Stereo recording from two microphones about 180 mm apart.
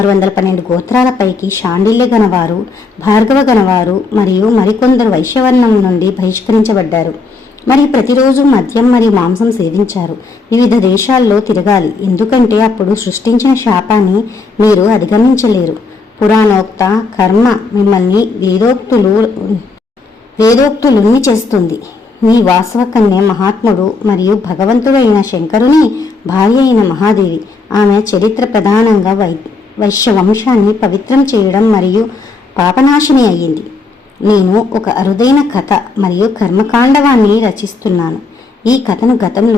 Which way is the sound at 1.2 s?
15° left (ahead or behind).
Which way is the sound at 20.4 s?
20° left (ahead or behind).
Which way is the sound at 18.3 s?
20° left (ahead or behind).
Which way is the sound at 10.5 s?
20° left (ahead or behind).